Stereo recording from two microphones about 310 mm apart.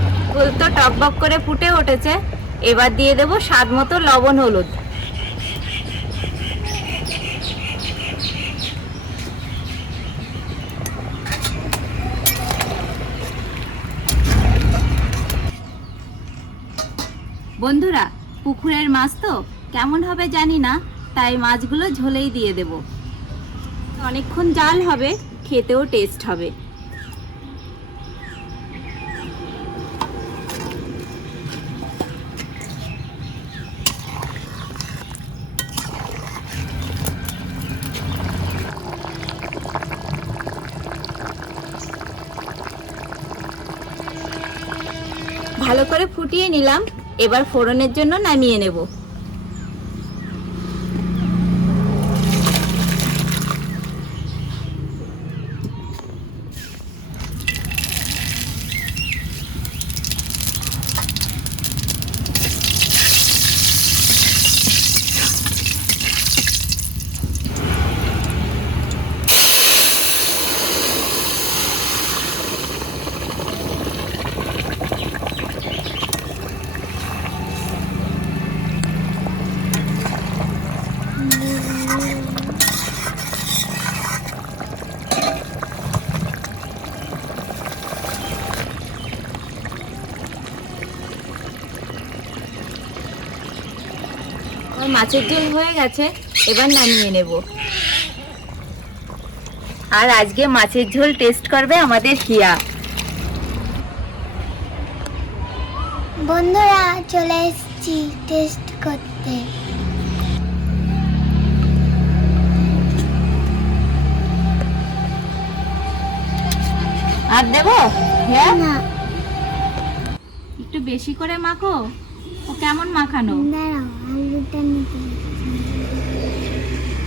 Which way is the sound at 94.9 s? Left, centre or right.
Right.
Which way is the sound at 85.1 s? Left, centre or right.
Right.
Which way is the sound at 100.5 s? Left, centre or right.
Centre.